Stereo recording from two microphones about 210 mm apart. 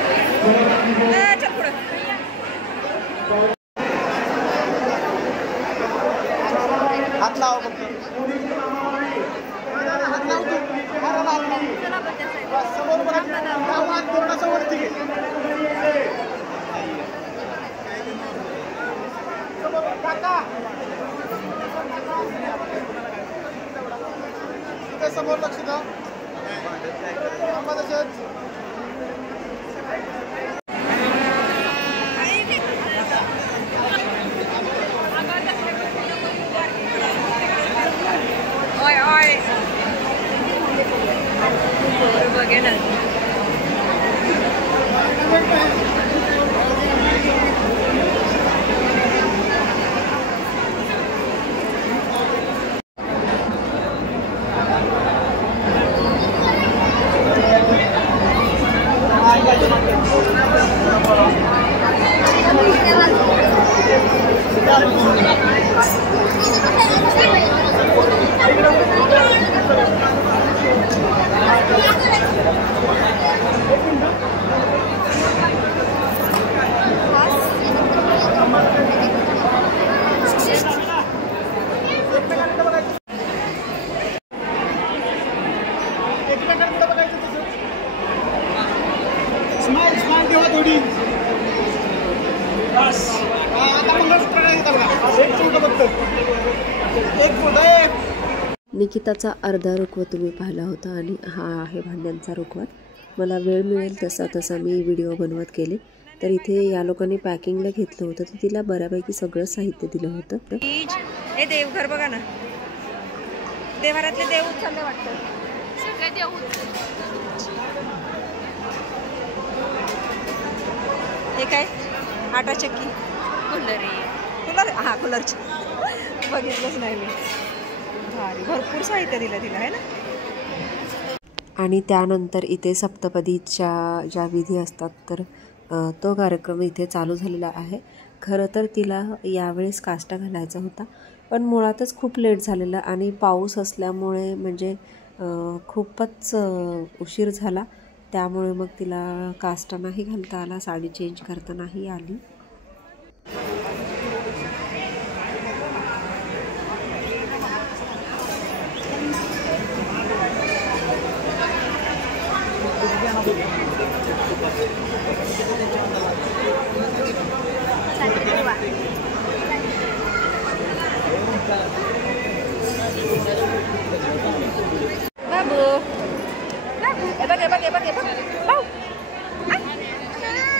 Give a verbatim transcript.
हात लावा फक्त. हात लावतो. समोर थोडासा वरती घे. काका समोर लक्ष द्या. बघेन थोडी बस. आता मंगळसूत्र घेता बघा. एक फोटो बघतो. एक फोटो एक. निकिताचा अर्धा रुखवत तुम्ही पाहिला होता आणि हा आहे भांड्यांचा रुखवत. मला वेळ मिळेल तसा तसा मी व्हिडिओ बनवत गेले. तर इथे या लोकांनी पॅकिंगला घेतलं होतं तर तिला बऱ्यापैकी सगळं साहित्य दिलं होतं. हे देवघर बघा ना. देवघरातले देव उचलले वाटतं. सगळे देव हे काय आटा चक्की कूलर कूलर हां कूलरची बघितलंच नाही मी. भारी भरपूर साहित्य दिलं तिला आहे ना. आणि त्यानंतर इथे सप्तपदीच्या ज्या विधी असतात तर तो कार्यक्रम इथे चालू झालेला आहे. खरं तर तिला यावेळेस काष्टा घालायचा होता पण मुळातच खूप लेट झालेला आणि पाऊस असल्यामुळे म्हणजे खूपच उशीर झाला. त्यामुळे मग तिला काष्टा नाही घालता आला. साडी चेंज करता नाही आली. बाबू बाबू बघ बघ बघ बघ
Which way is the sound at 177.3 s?
10° right (ahead or behind).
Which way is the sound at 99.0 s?
15° left (ahead or behind).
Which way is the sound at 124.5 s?
15° left (ahead or behind).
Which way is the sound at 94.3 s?
35° left (ahead or behind).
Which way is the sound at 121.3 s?
10° left (ahead or behind).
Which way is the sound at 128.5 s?
20° left (ahead or behind).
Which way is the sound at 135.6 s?
25° left (ahead or behind).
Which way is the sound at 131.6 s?
30° left (ahead or behind).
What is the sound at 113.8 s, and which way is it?
Speech, 10° left (ahead or behind).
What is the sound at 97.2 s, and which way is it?
Speech, 35° left (ahead or behind).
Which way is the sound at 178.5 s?
5° right (ahead or behind).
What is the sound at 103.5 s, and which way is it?
A woman's voice, 5° left (ahead or behind).